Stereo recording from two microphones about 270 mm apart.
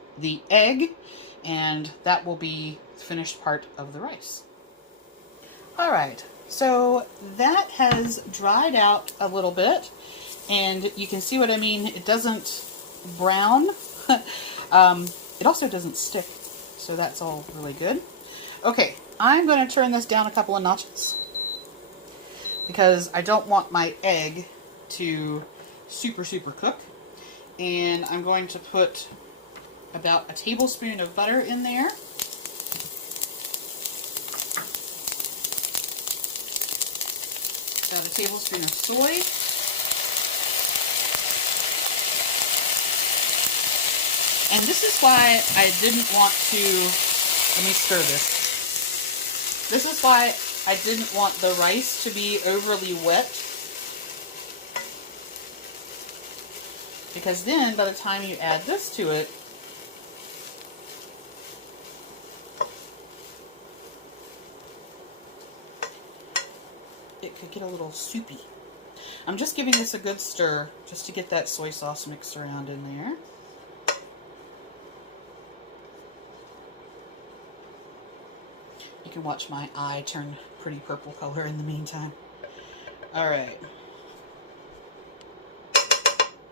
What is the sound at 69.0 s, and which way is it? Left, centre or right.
Speech, left.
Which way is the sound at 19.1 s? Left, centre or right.
Centre.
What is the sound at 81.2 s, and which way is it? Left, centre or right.
Speech, left.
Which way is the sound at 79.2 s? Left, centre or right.
Centre.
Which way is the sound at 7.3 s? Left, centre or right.
Left.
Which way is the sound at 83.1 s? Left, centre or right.
Left.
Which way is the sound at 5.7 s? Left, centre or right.
Centre.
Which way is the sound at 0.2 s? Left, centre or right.
Left.